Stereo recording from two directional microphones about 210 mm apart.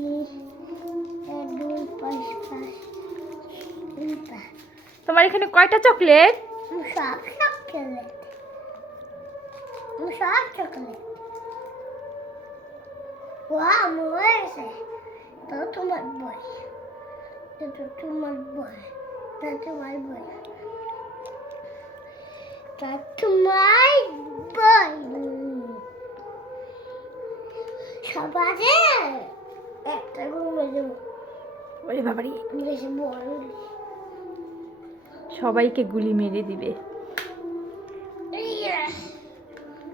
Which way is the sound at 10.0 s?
10° left (ahead or behind).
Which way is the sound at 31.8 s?
10° right (ahead or behind).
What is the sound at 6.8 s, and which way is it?
Children playing, 15° left (ahead or behind).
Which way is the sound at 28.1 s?
20° left (ahead or behind).